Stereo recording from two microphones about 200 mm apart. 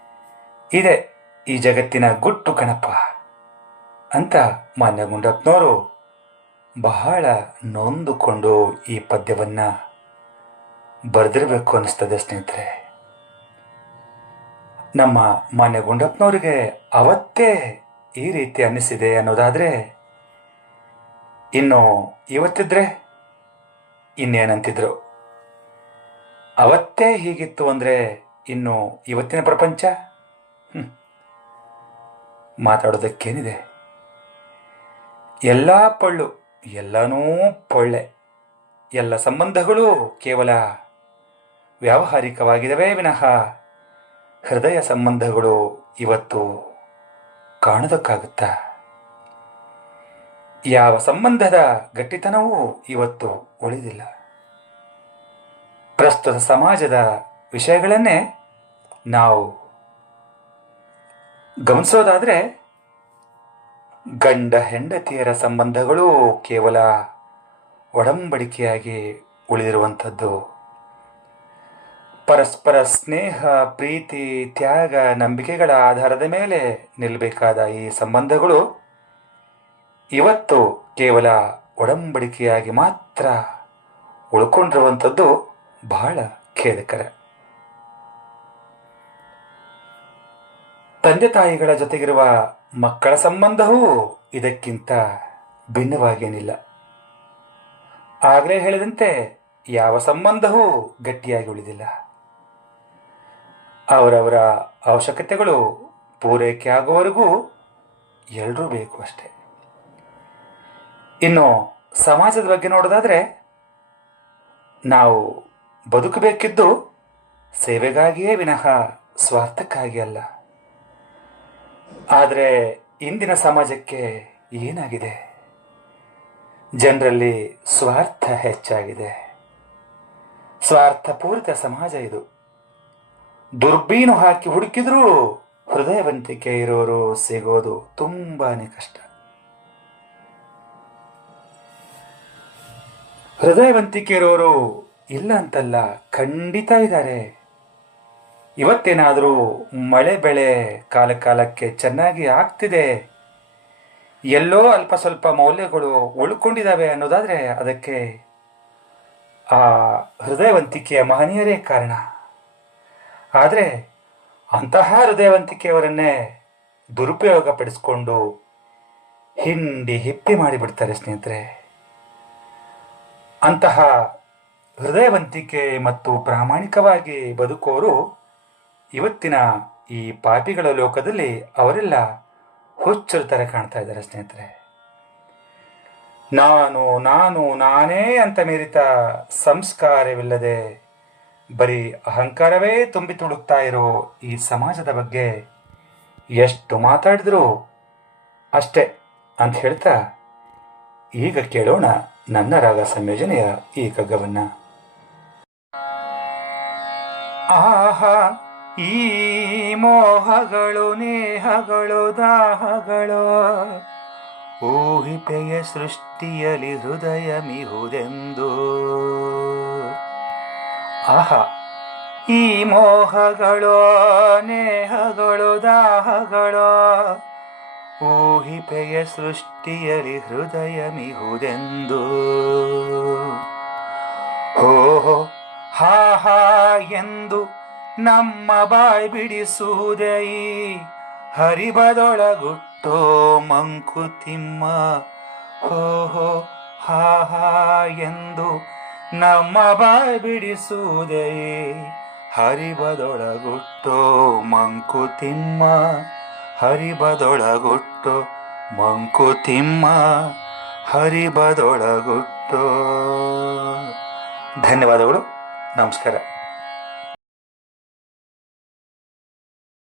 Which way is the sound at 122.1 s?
50° right (ahead or behind).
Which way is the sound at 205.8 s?
30° left (ahead or behind).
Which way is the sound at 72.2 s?
50° right (ahead or behind).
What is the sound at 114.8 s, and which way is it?
Speech, 50° right (ahead or behind).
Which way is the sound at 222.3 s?
55° right (ahead or behind).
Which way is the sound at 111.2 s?
50° right (ahead or behind).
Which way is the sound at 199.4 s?
50° right (ahead or behind).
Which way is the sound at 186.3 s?
50° right (ahead or behind).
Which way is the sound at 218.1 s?
25° left (ahead or behind).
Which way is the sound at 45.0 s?
55° right (ahead or behind).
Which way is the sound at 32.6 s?
55° right (ahead or behind).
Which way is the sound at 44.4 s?
55° right (ahead or behind).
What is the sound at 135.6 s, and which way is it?
Speech, 50° right (ahead or behind).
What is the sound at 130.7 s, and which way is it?
Speech, 50° right (ahead or behind).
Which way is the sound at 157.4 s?
55° right (ahead or behind).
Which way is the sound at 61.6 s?
50° right (ahead or behind).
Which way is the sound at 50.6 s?
50° right (ahead or behind).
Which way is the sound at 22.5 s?
50° right (ahead or behind).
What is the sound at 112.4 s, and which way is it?
Speech, 50° right (ahead or behind).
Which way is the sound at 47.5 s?
55° right (ahead or behind).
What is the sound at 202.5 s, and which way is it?
Speech, 50° right (ahead or behind).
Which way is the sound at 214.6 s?
55° right (ahead or behind).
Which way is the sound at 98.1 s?
50° right (ahead or behind).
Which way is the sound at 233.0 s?
Centre (ahead or behind).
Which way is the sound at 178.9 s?
55° right (ahead or behind).